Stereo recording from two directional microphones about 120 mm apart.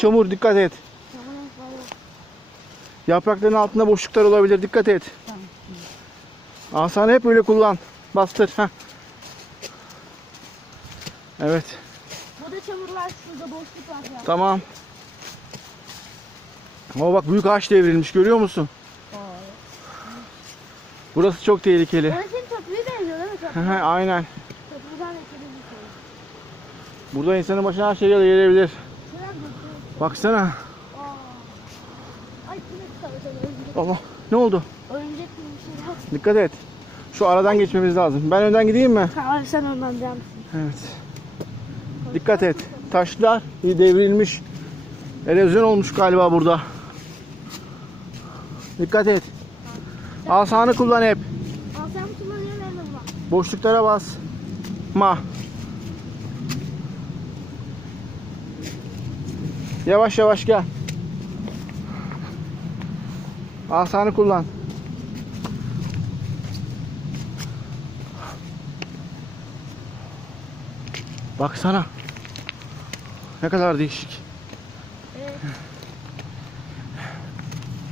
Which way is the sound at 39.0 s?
20° left (ahead or behind).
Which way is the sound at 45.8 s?
20° right (ahead or behind).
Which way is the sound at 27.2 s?
10° right (ahead or behind).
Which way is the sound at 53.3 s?
20° right (ahead or behind).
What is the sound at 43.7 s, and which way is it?
Speech, 35° left (ahead or behind).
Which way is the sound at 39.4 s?
30° left (ahead or behind).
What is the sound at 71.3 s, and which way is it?
Speech, centre (ahead or behind).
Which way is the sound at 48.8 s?
35° left (ahead or behind).